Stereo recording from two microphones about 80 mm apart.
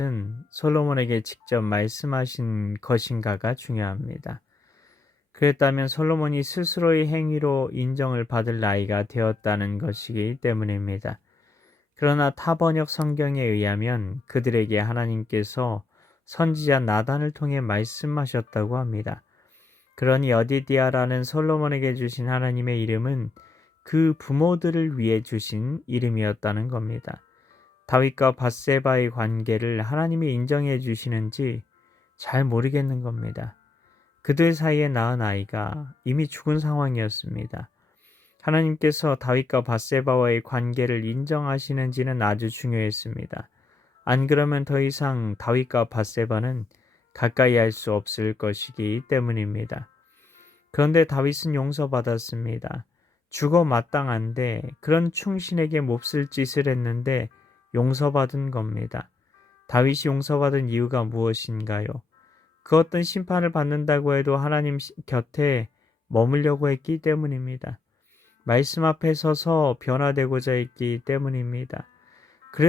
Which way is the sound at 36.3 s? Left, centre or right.
Left.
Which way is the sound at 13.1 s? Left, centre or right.
Left.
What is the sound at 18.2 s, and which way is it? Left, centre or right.
Speech, left.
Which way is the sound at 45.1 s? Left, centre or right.
Left.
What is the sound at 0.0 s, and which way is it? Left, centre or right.
Speech, left.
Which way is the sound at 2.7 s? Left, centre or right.
Left.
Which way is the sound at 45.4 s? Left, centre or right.
Left.